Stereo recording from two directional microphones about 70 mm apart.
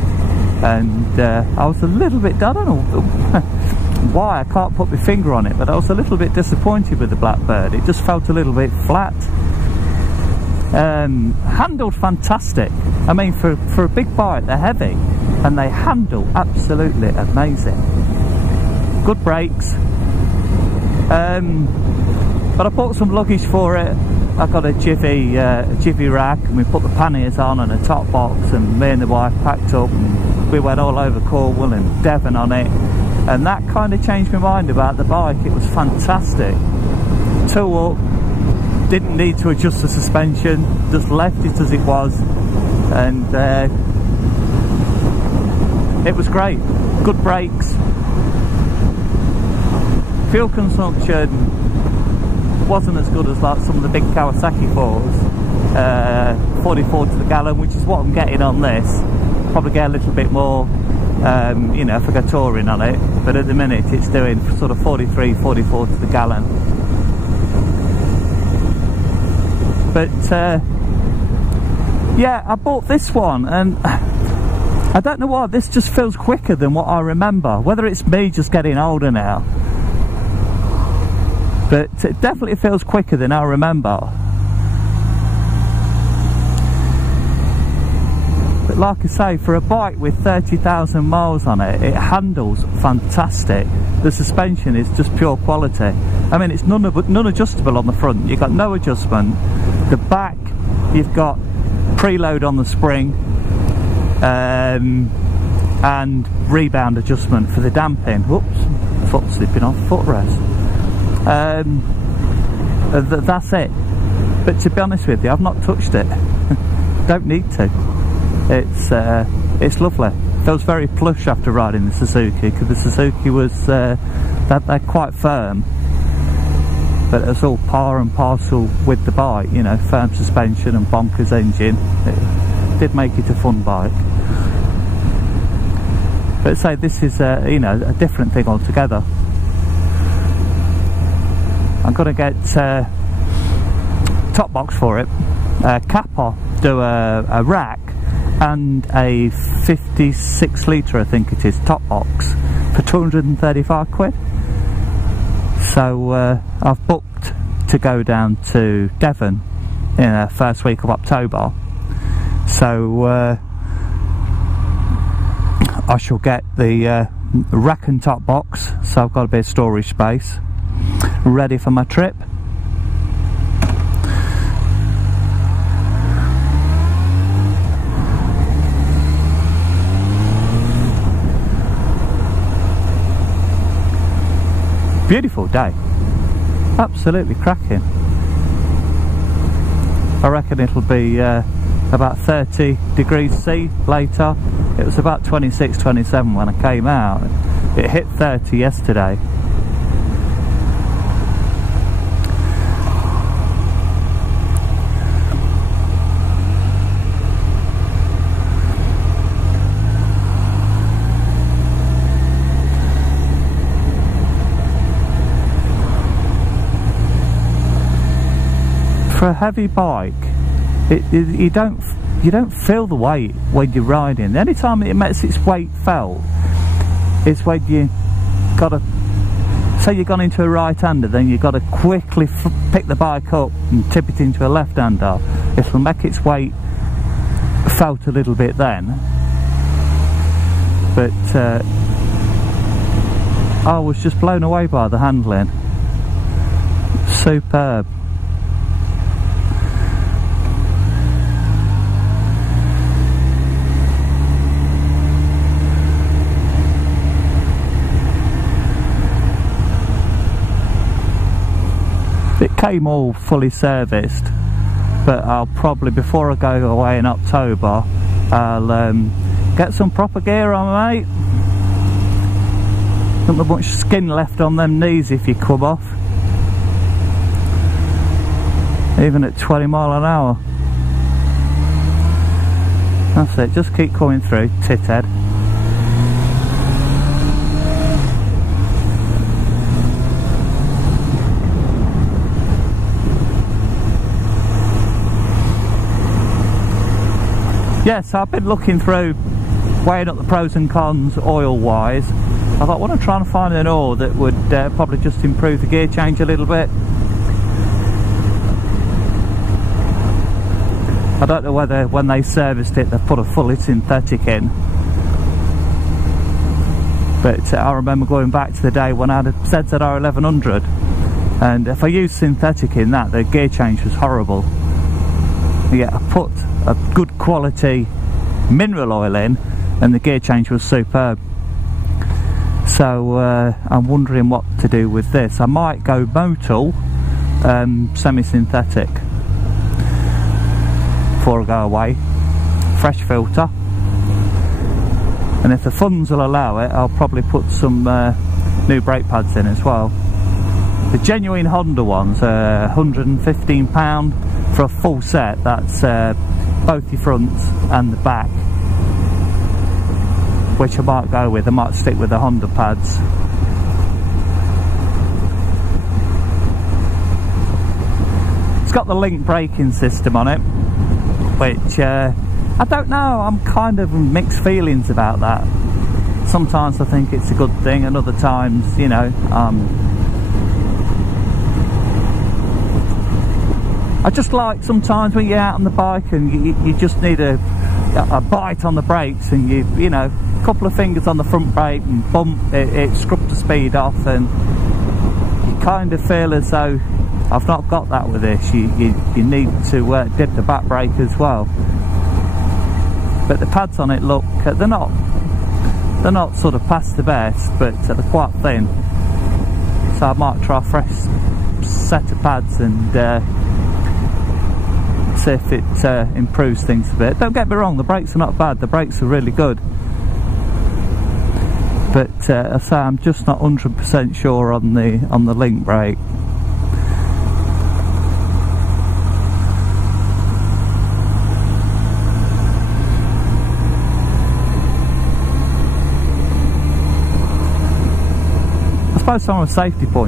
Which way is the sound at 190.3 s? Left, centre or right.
Centre.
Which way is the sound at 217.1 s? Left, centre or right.
Right.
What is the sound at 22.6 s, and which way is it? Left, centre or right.
Speech, left.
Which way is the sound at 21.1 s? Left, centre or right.
Left.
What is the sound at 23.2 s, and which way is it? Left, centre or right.
Speech, left.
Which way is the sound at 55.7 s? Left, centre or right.
Left.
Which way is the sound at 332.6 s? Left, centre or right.
Left.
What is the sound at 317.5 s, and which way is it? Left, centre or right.
Speech, left.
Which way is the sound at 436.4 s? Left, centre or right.
Right.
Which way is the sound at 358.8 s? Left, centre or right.
Right.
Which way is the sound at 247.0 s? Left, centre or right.
Left.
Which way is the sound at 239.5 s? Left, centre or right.
Right.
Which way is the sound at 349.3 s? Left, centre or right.
Left.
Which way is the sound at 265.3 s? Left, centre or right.
Centre.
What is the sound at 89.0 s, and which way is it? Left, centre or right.
Speech, left.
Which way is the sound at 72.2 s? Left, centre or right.
Left.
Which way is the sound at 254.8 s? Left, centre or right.
Right.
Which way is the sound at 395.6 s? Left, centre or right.
Left.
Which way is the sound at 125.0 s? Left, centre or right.
Left.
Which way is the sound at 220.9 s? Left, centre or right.
Left.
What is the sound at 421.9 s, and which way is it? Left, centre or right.
Speech, left.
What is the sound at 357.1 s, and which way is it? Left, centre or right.
Speech, centre.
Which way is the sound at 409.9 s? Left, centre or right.
Left.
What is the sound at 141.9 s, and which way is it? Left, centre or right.
Speech, left.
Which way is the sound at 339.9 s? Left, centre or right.
Right.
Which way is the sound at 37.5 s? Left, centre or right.
Left.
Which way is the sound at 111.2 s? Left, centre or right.
Left.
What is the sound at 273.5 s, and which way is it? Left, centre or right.
Speech, left.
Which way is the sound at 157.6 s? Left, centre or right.
Left.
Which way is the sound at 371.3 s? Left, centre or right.
Left.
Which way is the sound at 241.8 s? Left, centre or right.
Right.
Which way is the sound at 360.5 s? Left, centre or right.
Left.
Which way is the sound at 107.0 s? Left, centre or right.
Left.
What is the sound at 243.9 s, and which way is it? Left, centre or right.
Speech, left.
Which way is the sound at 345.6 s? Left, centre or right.
Left.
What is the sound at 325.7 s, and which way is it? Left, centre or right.
Speech, left.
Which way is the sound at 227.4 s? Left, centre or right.
Left.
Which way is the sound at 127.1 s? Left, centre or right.
Left.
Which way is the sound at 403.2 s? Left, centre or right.
Left.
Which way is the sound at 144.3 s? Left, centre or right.
Left.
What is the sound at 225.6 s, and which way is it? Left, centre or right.
Speech, centre.